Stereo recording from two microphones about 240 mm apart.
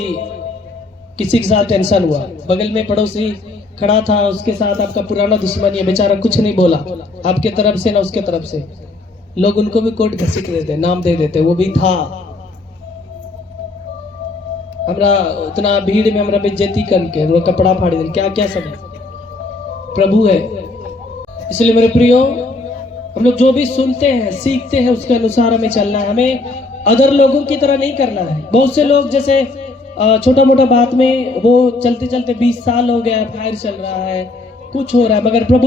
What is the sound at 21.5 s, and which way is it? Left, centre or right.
Speech, left.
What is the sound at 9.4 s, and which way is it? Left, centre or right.
A man's voice, left.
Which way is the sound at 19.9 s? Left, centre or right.
Left.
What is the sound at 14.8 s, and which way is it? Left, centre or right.
A man's voice, left.